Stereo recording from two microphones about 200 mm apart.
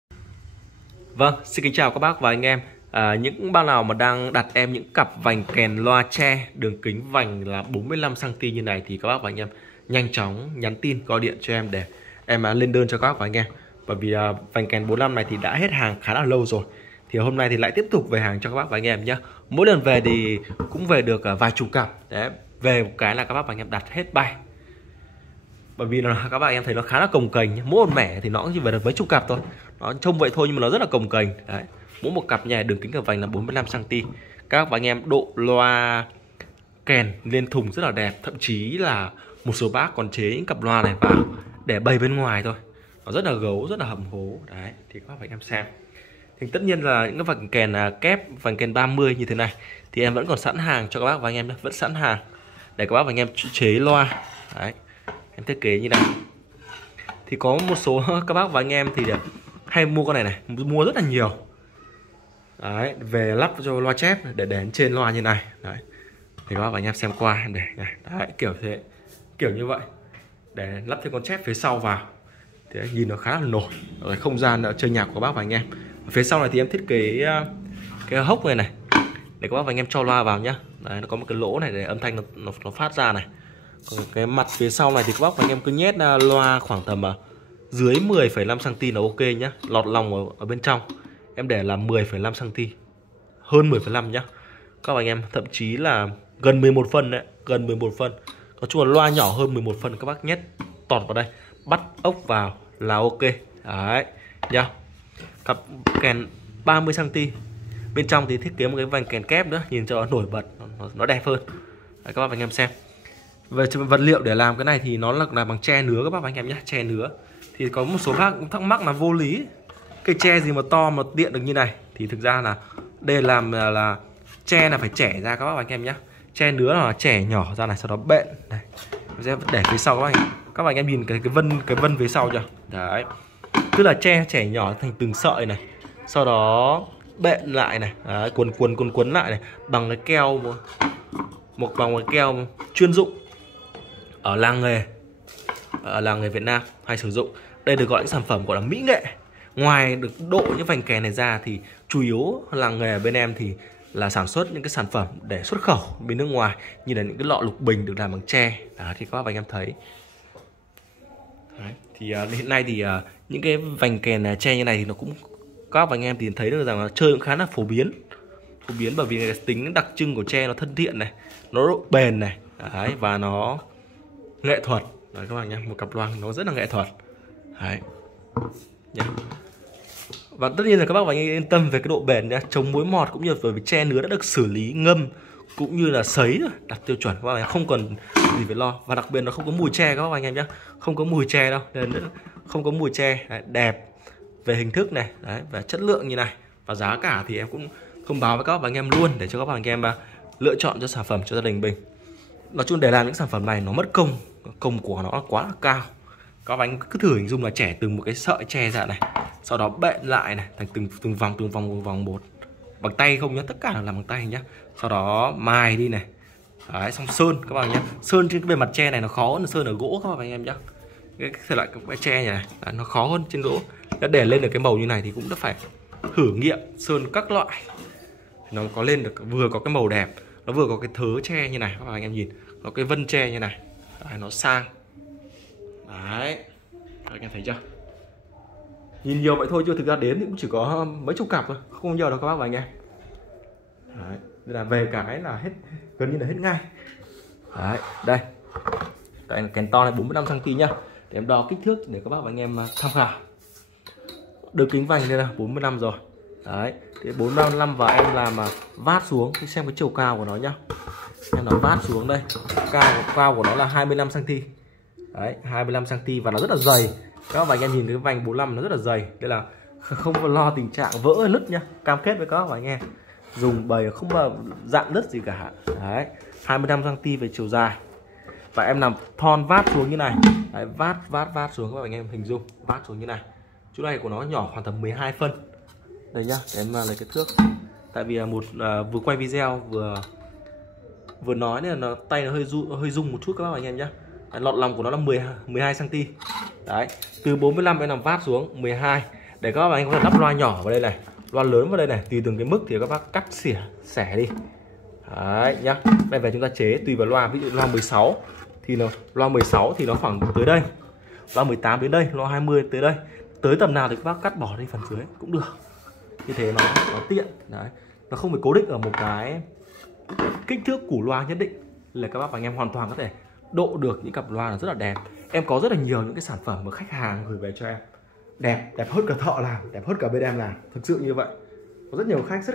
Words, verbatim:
Vâng, xin kính chào các bác và anh em. à, Những bác nào mà đang đặt em những cặp vành kèn loa tre đường kính vành là bốn mươi lăm xăng ti mét như này thì các bác và anh em nhanh chóng nhắn tin gọi điện cho em để em à, lên đơn cho các bác và anh em. Bởi vì à, vành kèn bốn mươi lăm này thì đã hết hàng khá là lâu rồi, thì hôm nay thì lại tiếp tục về hàng cho các bác và anh em nhé. Mỗi lần về thì cũng về được à, vài chục cặp. Đấy, về một cái là các bác và anh em đặt hết bay. Bởi vì là các bạn em thấy nó khá là cồng kềnh, mỗi một mẻ thì nó chỉ về được mấy chục cặp thôi, nó trông vậy thôi nhưng mà nó rất là cồng kềnh. Đấy, mỗi một cặp nhà đường kính cặp vành là bốn mươi lăm xăng ti mét. Các bạn em độ loa kèn lên thùng rất là đẹp, thậm chí là một số bác còn chế những cặp loa này vào để bày bên ngoài thôi, nó rất là gấu, rất là hầm hố. Đấy, thì các bạn em xem. Thì tất nhiên là những cái vành kèn kép, vành kèn ba mươi như thế này thì em vẫn còn sẵn hàng cho các bác và anh em nhé, vẫn sẵn hàng để các bác và anh em chế loa. Đấy, em thiết kế như này. Thì có một số các bác và anh em thì hay mua con này này, mua rất là nhiều. Đấy, về lắp cho loa chép để đến trên loa như này. Đấy, thì các bác và anh em xem qua để này. Đấy, kiểu thế, kiểu như vậy để lắp thêm con chép phía sau vào thì nhìn nó khá là nổi rồi, không gian chơi nhạc của các bác và anh em. Ở phía sau này thì em thiết kế cái hốc này này để các bác và anh em cho loa vào nhá. Đấy, nó có một cái lỗ này để âm thanh nó, nó, nó phát ra này. Còn cái mặt phía sau này thì các bác và anh em cứ nhét loa khoảng tầm uh, dưới mười phẩy năm xăng ti mét là ok nhá. Lọt lòng ở, ở bên trong em để là mười phẩy năm xăng ti mét, hơn mười phẩy năm nhá các anh em, thậm chí là gần mười một phân đấy, gần mười một phân. Có chung là loa nhỏ hơn mười một phân các bác nhét tọt vào đây, bắt ốc vào là ok. Đấy nhá. Cặp kèn ba mươi xăng ti mét. Bên trong thì thiết kế một cái vành kèn kép nữa, nhìn cho nó nổi bật, nó, nó đẹp hơn. Đấy, các bác và anh em xem. Về vật liệu để làm cái này thì nó là, là bằng tre nứa các bác và anh em nhé, tre nứa. Thì có một số bác cũng thắc mắc là vô lý, cây tre gì mà to mà điện được như này. Thì thực ra là đây làm là, là tre là phải chẻ ra các bác và anh em nhé. Tre nứa là chẻ nhỏ ra này, sau đó bện này, sẽ để phía sau các bác anh. Các bác anh em nhìn cái cái vân cái vân phía sau chưa? Đấy, tức là tre chẻ nhỏ thành từng sợi này, sau đó bện lại này. Đấy, cuốn cuốn cuốn cuốn lại này bằng cái keo, một bằng cái keo chuyên dụng ở làng nghề, ở làng nghề Việt Nam hay sử dụng. Đây được gọi là sản phẩm gọi là mỹ nghệ. Ngoài được độ những vành kèn này ra thì chủ yếu làng nghề bên em thì là sản xuất những cái sản phẩm để xuất khẩu bên nước ngoài, như là những cái lọ lục bình được làm bằng tre. Đó, thì các bác và anh em thấy. Đấy, thì uh, hiện nay thì uh, những cái vành kèn uh, tre như này thì nó cũng, các bác và anh em thì thấy được rằng là chơi cũng khá là phổ biến, phổ biến bởi vì cái tính đặc trưng của tre nó thân thiện này, nó độ bền này. Đấy, và nó nghệ thuật. Đấy các bạn nhé, một cặp loa nó rất là nghệ thuật. Đấy nhé. Và tất nhiên là các bác phải yên tâm về cái độ bền nhé, chống mối mọt cũng như bởi vì tre nứa đã được xử lý ngâm cũng như là sấy rồi, đặt tiêu chuẩn các bạn nhé, không cần gì phải lo. Và đặc biệt nó không có mùi tre các bạn anh em nhé, không có mùi tre đâu, nên không có mùi tre. Đấy, đẹp về hình thức này, đấy, và chất lượng như này. Và giá cả thì em cũng thông báo với các bác anh em luôn để cho các bác anh em lựa chọn cho sản phẩm cho gia đình mình. Nói chung để làm những sản phẩm này nó mất công, công của nó quá là cao. Các bác anh cứ thử hình dung là chẻ từng một cái sợi tre ra này, sau đó bện lại này thành từng từng vòng từng vòng từng vòng một bằng tay không nhá, tất cả là làm bằng tay nhá. Sau đó mài đi này, đấy, xong sơn các bạn nhé. Sơn trên cái bề mặt tre này nó khó hơn sơn ở gỗ các bạn anh em nhé. Cái thể loại cái tre này, này nó khó hơn trên gỗ. Đã để lên được cái màu như này thì cũng đã phải thử nghiệm sơn các loại, nó có lên được vừa có cái màu đẹp, nó vừa có cái thớ tre như này các bạn anh em nhìn, nó cái vân tre như này, đấy, nó sang. Đấy, các em thấy chưa? Nhìn nhiều vậy thôi chứ thực ra đến thì cũng chỉ có mấy chục cặp thôi, không nhiều đâu các bác và anh em. Đấy, đây là về cái là hết, gần như là hết ngay. Đấy, đây cái kèn to này bốn mươi lăm xăng ti mét nhá, để em đo kích thước để các bác và anh em tham khảo. Đường kính vành đây là bốn mươi lăm rồi. Đấy, cái bốn mươi lăm và em làm mà vát xuống xem cái chiều cao của nó nhá. Em nó vát xuống đây, cao cao của nó là hai mươi lăm xăng ti mét. Đấy, hai mươi lăm xăng ti mét và nó rất là dày. Các bạn anh em nhìn cái vành bốn mươi lăm nó rất là dày. Đây là không có lo tình trạng vỡ nứt nhá, cam kết với các bạn anh em. Dùng bày không bao dạn nứt gì cả. Đấy, hai mươi lăm xăng ti mét về chiều dài. Và em làm thon vát xuống như này. Đấy, vát vát vát xuống các bạn anh em hình dung, vát xuống như này. Chỗ này của nó nhỏ khoảng tầm mười hai phân. Đây nhá, để em lấy cái thước. Tại vì một à, vừa quay video vừa vừa nói nên là nó, tay nó hơi ru, hơi rung một chút các bạn anh em nhá. Đấy, lọt lòng của nó là mười hai xăng ti mét. Đấy, từ bốn mươi lăm em làm vát xuống mười hai để các bạn anh có thể lắp loa nhỏ vào đây này, loa lớn vào đây này, tùy từng cái mức thì các bác cắt xỉa xẻ đi. Đấy nhá. Đây về chúng ta chế tùy vào loa, ví dụ loa mười sáu thì nó loa mười sáu thì nó khoảng tới đây, loa mười tám đến đây, loa hai mươi tới đây, tới tầm nào thì các bác cắt bỏ đi phần dưới cũng được. Như thế nó nó tiện. Đấy, nó không phải cố định ở một cái kích thước củ loa nhất định, là các bác và anh em hoàn toàn có thể độ được những cặp loa là rất là đẹp. Em có rất là nhiều những cái sản phẩm mà khách hàng gửi về cho em đẹp, đẹp hơn cả thợ làm, đẹp hơn cả bên em làm, thực sự như vậy. Có rất nhiều khách rất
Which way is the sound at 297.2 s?
5° left (ahead or behind).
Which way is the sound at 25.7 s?
5° left (ahead or behind).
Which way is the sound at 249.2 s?
20° left (ahead or behind).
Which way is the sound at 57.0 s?
10° left (ahead or behind).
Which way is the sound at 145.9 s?
5° left (ahead or behind).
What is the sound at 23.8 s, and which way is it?
A man's voice, 5° left (ahead or behind).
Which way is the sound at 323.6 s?
Centre (ahead or behind).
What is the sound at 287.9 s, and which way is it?
A man's voice, centre (ahead or behind).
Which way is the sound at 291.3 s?
15° left (ahead or behind).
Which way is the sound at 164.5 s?
Centre (ahead or behind).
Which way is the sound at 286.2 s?
20° right (ahead or behind).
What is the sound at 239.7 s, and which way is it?
A man's voice, 15° left (ahead or behind).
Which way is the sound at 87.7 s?
5° left (ahead or behind).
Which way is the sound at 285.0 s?
5° left (ahead or behind).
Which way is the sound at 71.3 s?
5° left (ahead or behind).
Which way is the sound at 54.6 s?
5° left (ahead or behind).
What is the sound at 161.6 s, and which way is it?
Speech, 5° left (ahead or behind).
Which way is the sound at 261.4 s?
20° left (ahead or behind).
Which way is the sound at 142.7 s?
5° left (ahead or behind).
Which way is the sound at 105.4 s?
10° left (ahead or behind).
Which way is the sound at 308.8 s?
15° left (ahead or behind).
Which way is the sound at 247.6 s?
15° left (ahead or behind).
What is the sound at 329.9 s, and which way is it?
Speech, 10° left (ahead or behind).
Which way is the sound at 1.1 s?
5° left (ahead or behind).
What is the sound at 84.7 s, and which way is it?
Speech, 45° right (ahead or behind).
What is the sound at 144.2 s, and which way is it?
Speech, 5° left (ahead or behind).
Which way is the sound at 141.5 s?
5° left (ahead or behind).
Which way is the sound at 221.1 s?
10° left (ahead or behind).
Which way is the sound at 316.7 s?
20° left (ahead or behind).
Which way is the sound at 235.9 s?
5° left (ahead or behind).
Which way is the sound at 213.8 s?
5° left (ahead or behind).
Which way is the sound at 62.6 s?
10° left (ahead or behind).